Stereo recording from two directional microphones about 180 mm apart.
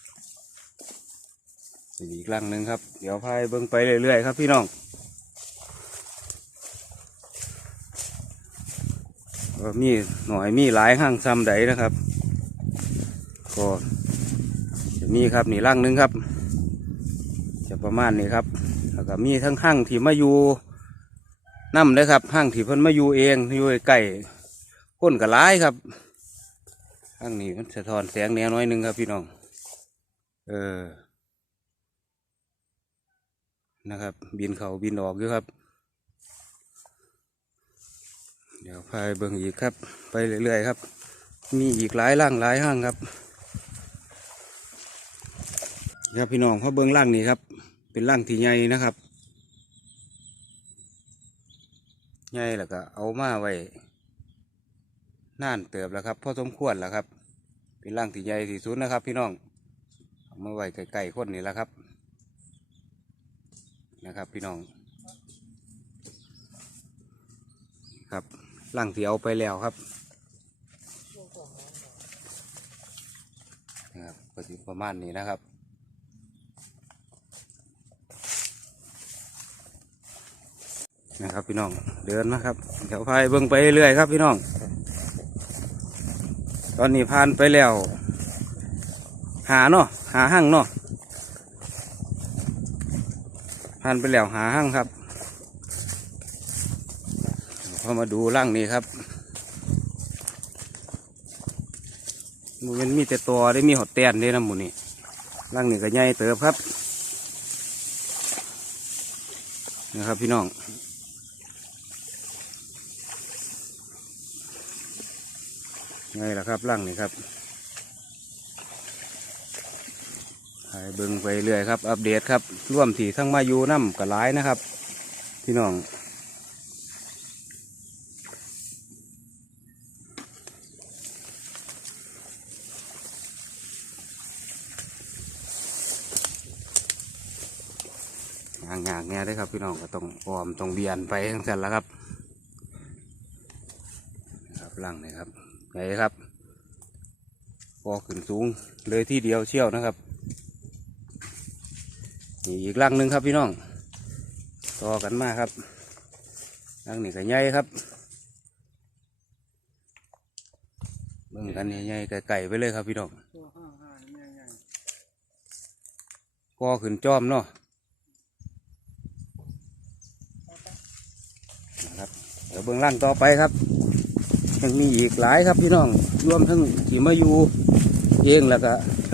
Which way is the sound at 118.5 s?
50° left (ahead or behind).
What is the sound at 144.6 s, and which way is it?
Speech, 10° left (ahead or behind).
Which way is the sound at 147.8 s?
5° left (ahead or behind).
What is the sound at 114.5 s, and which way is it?
Water, 45° left (ahead or behind).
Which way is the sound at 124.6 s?
45° left (ahead or behind).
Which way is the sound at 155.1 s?
10° left (ahead or behind).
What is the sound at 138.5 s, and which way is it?
Speech, 10° right (ahead or behind).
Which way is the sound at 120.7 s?
15° right (ahead or behind).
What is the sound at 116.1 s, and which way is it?
Speech, 10° left (ahead or behind).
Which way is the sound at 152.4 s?
10° left (ahead or behind).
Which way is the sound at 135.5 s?
20° right (ahead or behind).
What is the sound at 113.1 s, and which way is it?
Boat, 45° left (ahead or behind).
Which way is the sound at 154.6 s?
Centre (ahead or behind).